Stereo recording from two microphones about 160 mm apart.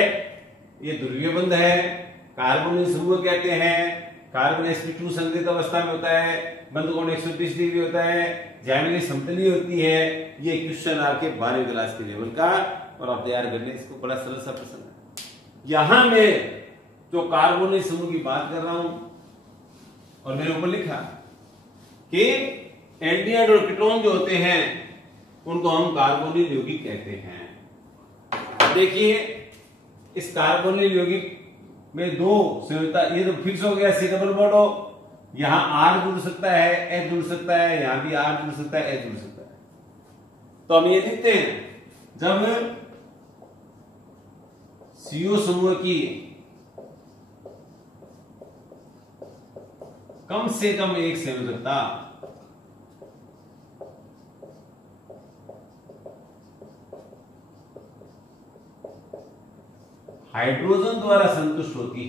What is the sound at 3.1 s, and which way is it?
Speech, 15° right (ahead or behind).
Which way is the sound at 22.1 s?
Centre (ahead or behind).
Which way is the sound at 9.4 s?
15° right (ahead or behind).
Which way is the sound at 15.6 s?
15° right (ahead or behind).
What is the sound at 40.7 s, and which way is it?
A man's voice, 35° right (ahead or behind).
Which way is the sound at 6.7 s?
10° right (ahead or behind).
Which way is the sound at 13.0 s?
30° right (ahead or behind).